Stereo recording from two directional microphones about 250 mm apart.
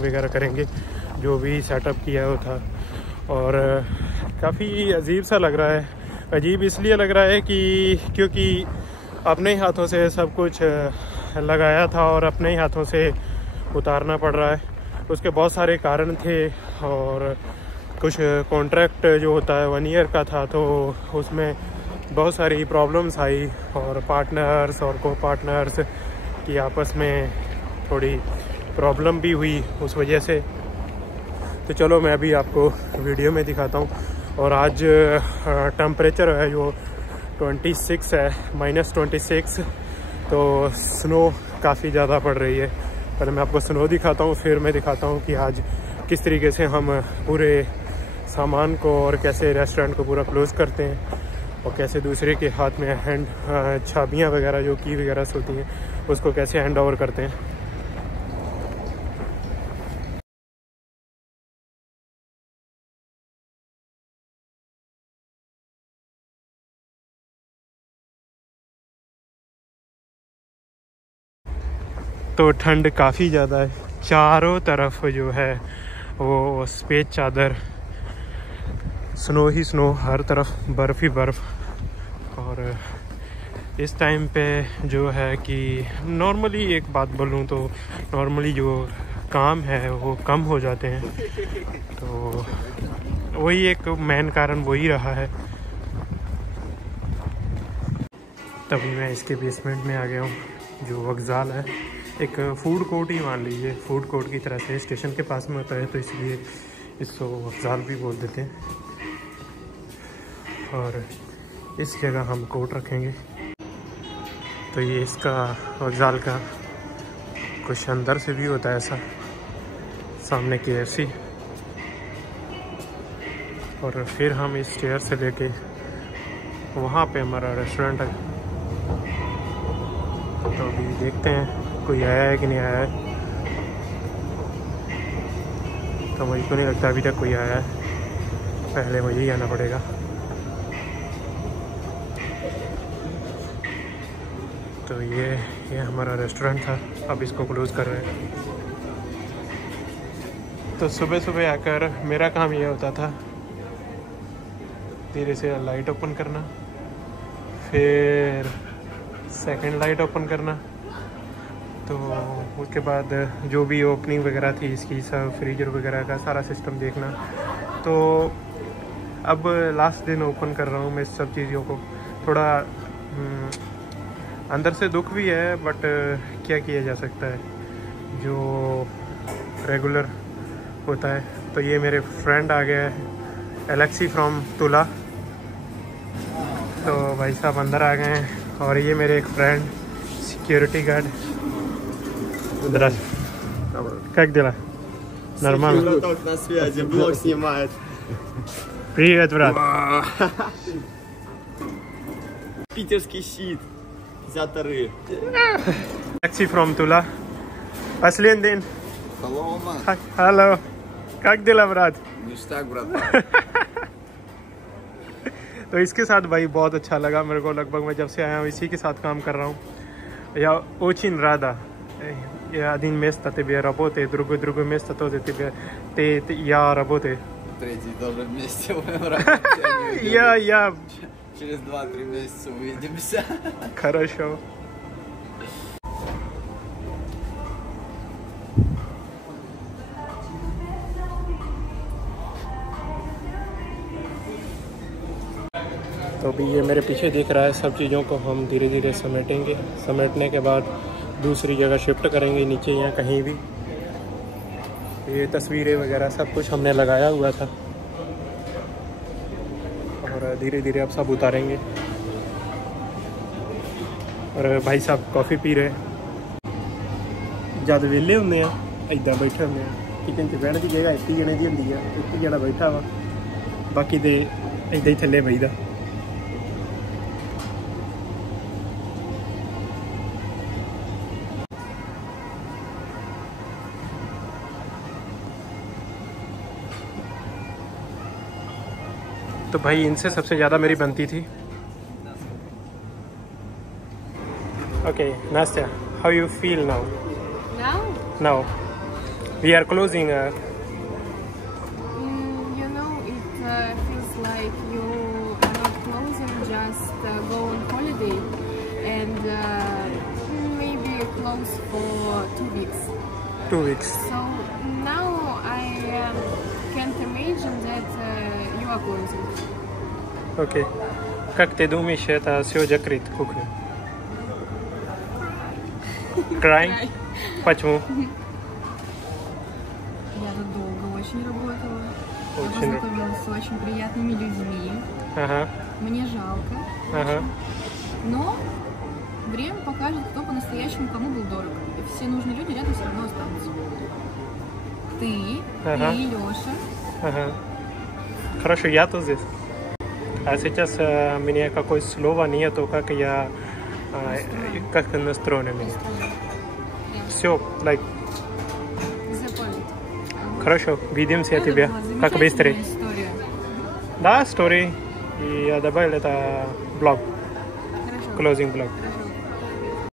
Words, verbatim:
वगैरह करेंगे जो भी सेटअप किया वो था। और काफ़ी अजीब सा लग रहा है। अजीब इसलिए लग रहा है कि क्योंकि अपने ही हाथों से सब कुछ लगाया था और अपने ही हाथों से उतारना पड़ रहा है। उसके बहुत सारे कारण थे और कुछ कॉन्ट्रैक्ट जो होता है वन ईयर का था, तो उसमें बहुत सारी प्रॉब्लम्स आई और पार्टनर्स और को पार्टनर्स की आपस में थोड़ी प्रॉब्लम भी हुई उस वजह से। तो चलो मैं अभी आपको वीडियो में दिखाता हूँ। और आज टेम्परेचर है जो छब्बीस है, माइनस ट्वेंटी सिक्स, तो स्नो काफ़ी ज़्यादा पड़ रही है। पहले मैं आपको स्नो दिखाता हूँ, फिर मैं दिखाता हूँ कि आज किस तरीके से हम पूरे सामान को और कैसे रेस्टोरेंट को पूरा क्लोज़ करते हैं और कैसे दूसरे के हाथ में हैंड चाबियाँ वगैरह जो की वगैरह होती हैं उसको कैसे हैंड ओवर करते हैं। तो ठंड काफ़ी ज़्यादा है, चारों तरफ जो है वो सफ़ेद चादर, स्नो ही स्नो, हर तरफ बर्फ़ ही बर्फ़। और इस टाइम पे जो है कि नॉर्मली एक बात बोलूँ तो नॉर्मली जो काम है वो कम हो जाते हैं, तो वही एक मेन कारण वही रहा है। तभी मैं इसके बेसमेंट में आ गया हूँ जो वक्ज़ाल है, एक फ़ूड कोर्ट ही मान लीजिए, फ़ूड कोर्ट की तरह से स्टेशन के पास में होता है, तो इसलिए इसको वक्ज़ाल भी बोल देते हैं। और इस जगह हम कोर्ट रखेंगे। तो ये इसका वक्ज़ाल का कुछ अंदर से भी होता है ऐसा। सामने के एफ सी, और फिर हम इस चेयर से लेके वहाँ पे हमारा रेस्टोरेंट है। तो अभी देखते हैं कोई आया है कि नहीं आया है। तो मुझे तो नहीं लगता अभी तक कोई आया है, पहले मुझे ही आना पड़ेगा। तो ये ये हमारा रेस्टोरेंट था, अब इसको क्लोज़ कर रहे हैं। तो सुबह सुबह आकर मेरा काम ये होता था धीरे से लाइट ओपन करना, फिर सेकंड लाइट ओपन करना, तो उसके बाद जो भी ओपनिंग वगैरह थी इसकी सब फ्रीजर वगैरह का सारा सिस्टम देखना। तो अब लास्ट दिन ओपन कर रहा हूँ मैं इस सब चीज़ों को। थोड़ा अंदर से दुख भी है, बट क्या किया जा सकता है, जो रेगुलर होता है। तो ये मेरे फ्रेंड आ गया है, एलेक्सी फ्रॉम तुला। तो भाई साहब अंदर आ गए हैं। और ये मेरे एक फ्रेंड सिक्योरिटी गार्ड उधर как дела? Нормально. На связи, блог снимает. Привет, брат. Питерский щит. пятьдесят второй. Taxi from Tula. Aslen din. Hello, man. Hello. Как дела, брат? Ништяк, брат. तो इसके साथ भाई बहुत अच्छा लगा मेरे को। लगभग मैं जब से आया हूँ इसी के साथ काम कर रहा हूँ. Ja очень рада. Один место тебе работает, другой другое место тоже тебе. Ты, ты я работаю. Третий тоже вместе будем работать. Я, я. Через два-три месяца увидимся. Хорошо. तो अभी ये मेरे पीछे दिख रहा है, सब चीज़ों को हम धीरे धीरे समेटेंगे. समेटने के बाद दूसरी जगह शिफ्ट करेंगे, नीचे या कहीं भी. ये तस्वीरें वगैरह सब कुछ हमने लगाया हुआ था और धीरे धीरे अब सब उतारेंगे. और भाई साहब कॉफ़ी पी रहे हैं. जब वेले होंगे इदा बैठे होंगे किचन च बैठ की जगह एक ही जने की होंगी है, एक ही जना बैठा वा, बाकी तो इदा ही थले बहीदा. तो भाई इनसे सबसे ज़्यादा मेरी बनती थी. Okay, Nastya, how you feel now? Now? Now. We are closing. Uh... Mm, you know, it uh, feels like you are not closing, just uh, go on holiday and uh, maybe close for two weeks. Two weeks. So now I um, can't imagine that uh, you are closing. Окей. Okay. Как ты думаешь, это все закрыт кухня? Crying? Почему? Я тут долго очень работала. Очень... Познакомилась с очень приятными людьми. Ага. Мне жалко. Ага. Но время покажет, кто по-настоящему кому был дорог. И все нужные люди рядом все равно останутся. Ты, ага. И Леша. Ага. Хорошо, я тут здесь. А сейчас uh, у меня какое слово нету, как я uh, как ты настроен меня. Yeah. Все, like. Хорошо, видимся тебе. Как быстрее. Да, story. И я добавил это блог. Closing блог.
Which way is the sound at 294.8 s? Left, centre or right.
Centre.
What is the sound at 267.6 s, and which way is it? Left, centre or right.
Speech, centre.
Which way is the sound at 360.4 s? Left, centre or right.
Centre.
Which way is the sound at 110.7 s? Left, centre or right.
Centre.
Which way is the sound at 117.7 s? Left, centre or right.
Centre.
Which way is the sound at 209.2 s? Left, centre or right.
Centre.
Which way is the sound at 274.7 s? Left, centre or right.
Right.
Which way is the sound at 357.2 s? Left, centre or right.
Centre.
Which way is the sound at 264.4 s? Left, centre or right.
Centre.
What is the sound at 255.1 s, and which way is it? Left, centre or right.
Speech, centre.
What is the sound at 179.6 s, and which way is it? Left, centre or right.
Speech, centre.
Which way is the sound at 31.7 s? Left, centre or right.
Centre.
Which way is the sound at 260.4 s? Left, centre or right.
Centre.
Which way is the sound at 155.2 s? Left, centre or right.
Centre.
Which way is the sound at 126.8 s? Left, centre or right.
Centre.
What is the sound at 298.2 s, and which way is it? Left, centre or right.
Speech, centre.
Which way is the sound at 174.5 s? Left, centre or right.
Centre.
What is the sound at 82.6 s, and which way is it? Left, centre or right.
Speech, centre.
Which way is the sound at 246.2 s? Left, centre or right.
Centre.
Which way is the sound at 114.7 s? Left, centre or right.
Centre.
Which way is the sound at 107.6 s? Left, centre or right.
Centre.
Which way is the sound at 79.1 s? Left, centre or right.
Centre.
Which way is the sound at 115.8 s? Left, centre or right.
Centre.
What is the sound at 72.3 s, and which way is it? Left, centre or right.
Speech, centre.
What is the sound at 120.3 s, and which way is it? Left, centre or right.
Speech, centre.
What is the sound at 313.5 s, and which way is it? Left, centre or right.
Speech, centre.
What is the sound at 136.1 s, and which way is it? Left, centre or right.
Speech, centre.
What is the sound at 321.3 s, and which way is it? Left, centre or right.
Speech, centre.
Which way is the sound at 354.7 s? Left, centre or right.
Centre.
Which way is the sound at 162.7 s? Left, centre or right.
Centre.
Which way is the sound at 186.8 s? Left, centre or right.
Centre.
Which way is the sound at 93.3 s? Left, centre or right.
Centre.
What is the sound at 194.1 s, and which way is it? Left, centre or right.
Speech, centre.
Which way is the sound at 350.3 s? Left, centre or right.
Centre.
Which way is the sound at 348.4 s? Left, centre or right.
Centre.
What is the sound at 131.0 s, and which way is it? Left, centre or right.
Speech, centre.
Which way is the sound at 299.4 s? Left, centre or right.
Centre.